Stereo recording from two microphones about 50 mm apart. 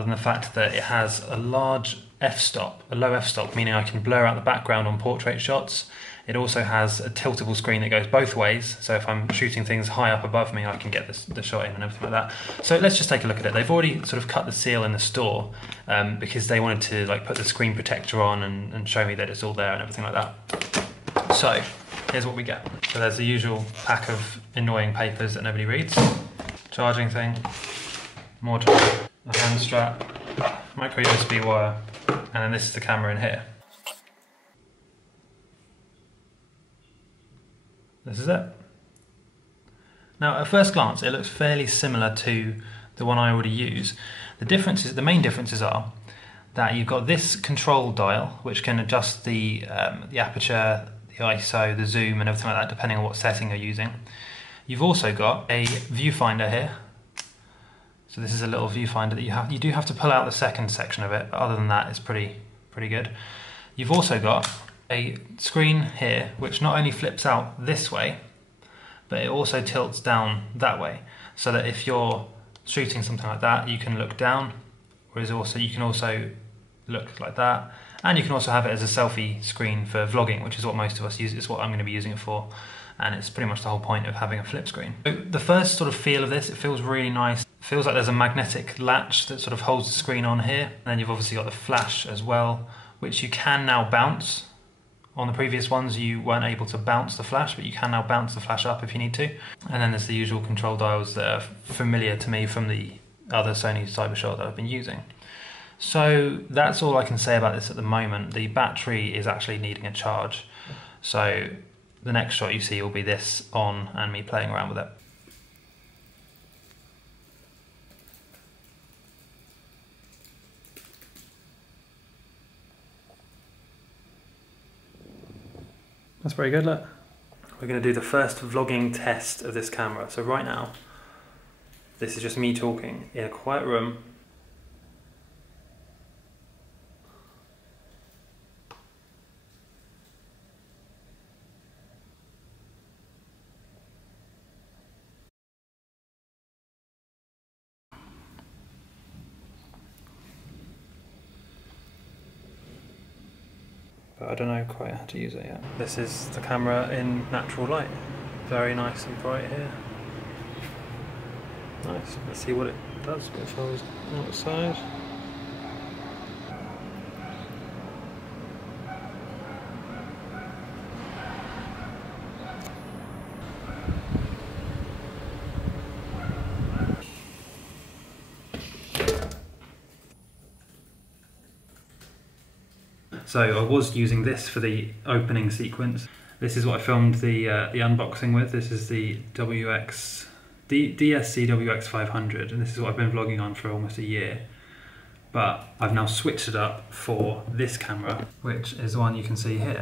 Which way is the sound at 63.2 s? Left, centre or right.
Left.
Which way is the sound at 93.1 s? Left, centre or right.
Left.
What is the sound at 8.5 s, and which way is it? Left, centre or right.
Speech, left.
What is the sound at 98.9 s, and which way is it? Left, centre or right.
Speech, centre.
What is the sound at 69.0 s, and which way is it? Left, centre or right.
Speech, centre.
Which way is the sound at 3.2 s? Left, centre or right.
Left.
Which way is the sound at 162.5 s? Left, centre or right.
Centre.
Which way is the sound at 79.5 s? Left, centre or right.
Centre.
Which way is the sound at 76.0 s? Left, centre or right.
Centre.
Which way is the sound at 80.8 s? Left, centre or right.
Left.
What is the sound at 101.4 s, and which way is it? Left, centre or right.
Speech, left.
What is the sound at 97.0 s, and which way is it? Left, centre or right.
Speech, left.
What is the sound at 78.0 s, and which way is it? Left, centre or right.
Speech, left.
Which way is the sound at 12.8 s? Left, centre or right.
Left.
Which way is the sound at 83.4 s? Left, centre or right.
Centre.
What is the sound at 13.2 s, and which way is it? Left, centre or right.
Speech, centre.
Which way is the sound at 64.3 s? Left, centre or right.
Centre.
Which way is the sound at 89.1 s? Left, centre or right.
Left.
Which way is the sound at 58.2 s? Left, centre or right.
Left.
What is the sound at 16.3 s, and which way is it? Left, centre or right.
Speech, left.